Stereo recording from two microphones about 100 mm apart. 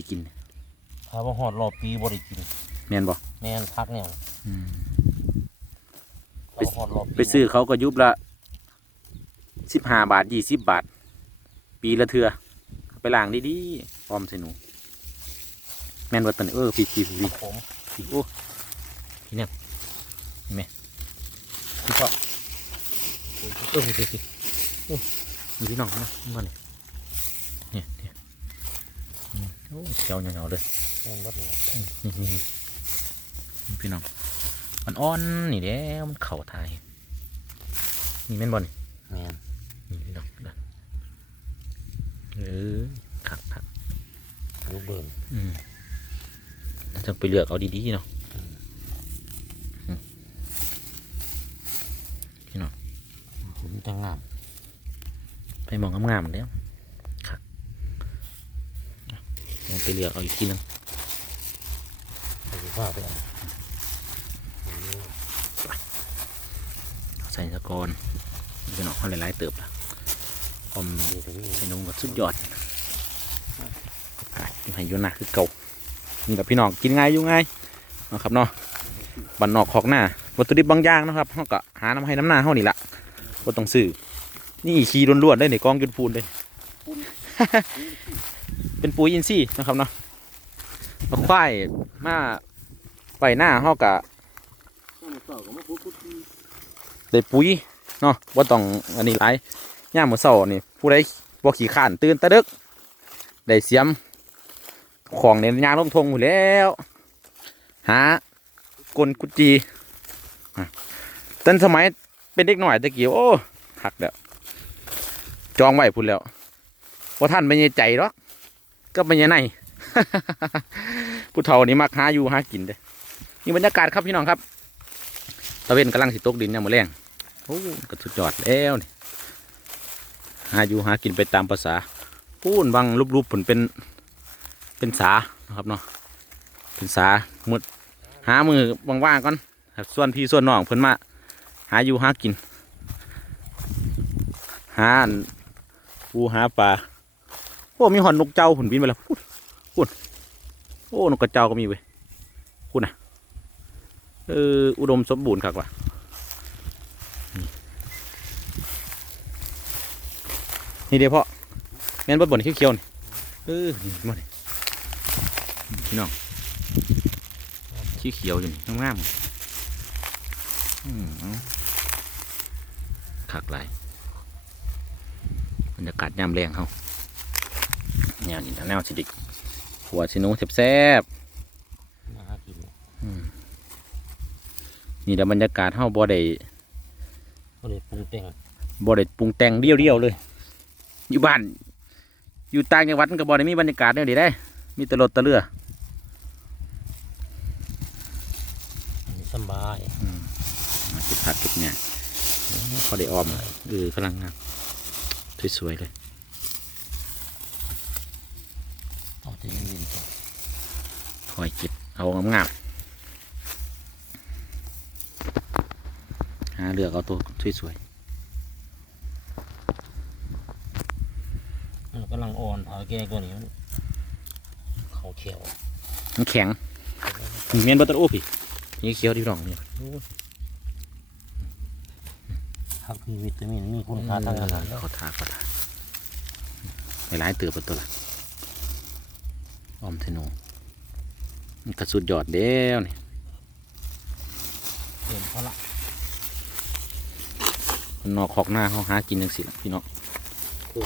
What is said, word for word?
กินถ้าว่าหอดรอบปีบ่ได้กินแม่นบ่แม่นพักเนี่ยไปซื้อเขาก็ยุบละสิบห้าบาทยี่สิบบาทปีละเทือไปล้างดีๆพร้อมใส่หนูแม่นว่าตันเออพี่พี่พี่ผมพี่โอ้พี่เนี่ยเห็นไหมพี่พ่อเออพี่พี่พี่โอ้มีพี่น้องนะมาเนี่ยเนี่ยเนี่ยโอ้เจ้าเงาๆเลยนี่นี่พี่น้องมันอ่อนนี่เด้มันเข่าทายนี่แม่นบอลแม่นนี่พี่น้องเออขักขักรูเบิร์นอืมจะไปเลือกเอาดีๆเนาะพี่น้องผมจะงามไปมองงามๆแล้วขักไปเลือกเอาอีกทีนึงไปว่าไปใส่ตะกอนพี่น้องเขาหลายๆเติบละอมใส่นมกับสุดยอดยังให้ยุ่นหนักคือเก่านี่แบบพี่น้องกินง่ายอยู่ง่ายนะครับเนาะบันนอกขอกหน้าวัตถุดิบบางอย่างนะครับเขาก็หาน้ำให้น้ำหน้าเขานี่ละก็ต้องซื้อนี่ขี้ล้วนๆได้ในกองจนพูนเลยเป็นปุ๋ยอินทรีย์นะครับเนาะมาควายมาไปหน้าเขากะได้ปุ๋ยเนาะว่าต้องอันนี้หลายย่ามหมูเสานี่ผู้ใดบ่ขี่ข้านตื่นตะดึกได้เสียมของเนี่ยยางลงทงอยู่แล้วหากลกุจีตั้งสมัยเป็นเด็กหน่อยตะกี้โอ้หักแล้วจองไว้พูดแล้วว่าท่านไม่ใช่ใจหรอกก็ไม่ใช่ในผู้เฒ่านี่มักหาอยู่หากินเด้นี่บรรยากาศครับพี่น้องครับตะเวนกำลังสิตกดินเนี่ยหมดแรงโอ้กระสุดยอดแล้วนี่หาอยู่หากินไปตามภาษาพูนบางรูปๆผลเป็นเป็นสานะครับเนาะเป็นสามุดหามือว่างๆก่อนครับส่วนพี่ส่วนน้องเพิ่นมาหาอยู่หากินหาปูหาปลาโอ้มีหอนนกเจ้าหุ่นบินไปแล้วพูดพูดโอ้นกกระเจ้าก็มีเว้ยพูดนะเอออุดมสมบูรณ์ครับว่ะนี่เดี๋ยวพ่อแม่นบดบ่นเขียวๆนี่เออนี่มาดิพี่น้องขี้เขียวอยู่นี่งามๆอืมขักไหลบรรยากาศยามแรงเขาแนวนี้แนวสิดิหัวชิโน่แซ่บๆนี่เดี๋ยวบรรยากาศเขาบ่ได้บ่ได้ปรุงแต่งบ่ได้ปรุงแต่งเดี่ยวๆเลยอยู่บ้านอยู่ต่างจังหวัดก็บ่ได้มีบรรยากาศเนี่ยดีได้มีตลอดตะเลือสบายมาเก็บผักเก็บเนี่ยพอได้ออมเออกำลังงามสวยๆเลยต่อจะยังเย็นต่อคอยเก็บเอางามๆหาเลือกเอาตัวสวยๆกำลังอ่อนผ่าแก่กว่านี้เขาเขียวมันแข็งเมียนบัตเตอร์โอ้พี่นี่เขียวที่รองเนี่ยผักมีวิตามินมีคุณค่าทางอาหารขอทาขอทาหลายๆเติบตัวละออมเทนูมันกระสุดยอดเด้วนี่เห็นเพราะละนอกขอกหน้าเขาหากินจังสิละพี่น้อง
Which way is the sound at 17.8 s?
20° right (ahead or behind).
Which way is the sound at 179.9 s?
15° left (ahead or behind).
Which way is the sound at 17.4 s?
Centre (ahead or behind).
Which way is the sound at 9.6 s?
30° left (ahead or behind).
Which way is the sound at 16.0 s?
20° left (ahead or behind).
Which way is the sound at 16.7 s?
40° left (ahead or behind).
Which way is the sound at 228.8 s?
45° left (ahead or behind).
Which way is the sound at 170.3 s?
Centre (ahead or behind).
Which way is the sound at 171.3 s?
30° right (ahead or behind).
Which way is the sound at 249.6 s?
60° left (ahead or behind).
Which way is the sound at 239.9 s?
30° left (ahead or behind).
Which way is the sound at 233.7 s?
45° left (ahead or behind).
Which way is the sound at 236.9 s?
30° left (ahead or behind).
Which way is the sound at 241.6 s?
20° left (ahead or behind).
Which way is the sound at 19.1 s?
15° left (ahead or behind).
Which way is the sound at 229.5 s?
5° right (ahead or behind).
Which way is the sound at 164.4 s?
5° left (ahead or behind).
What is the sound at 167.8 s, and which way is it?
Speech, 10° left (ahead or behind).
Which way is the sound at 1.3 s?
15° left (ahead or behind).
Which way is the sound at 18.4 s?
5° right (ahead or behind).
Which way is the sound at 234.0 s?
55° left (ahead or behind).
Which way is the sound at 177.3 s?
5° left (ahead or behind).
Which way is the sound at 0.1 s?
30° left (ahead or behind).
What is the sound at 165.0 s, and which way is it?
Walk, 5° right (ahead or behind).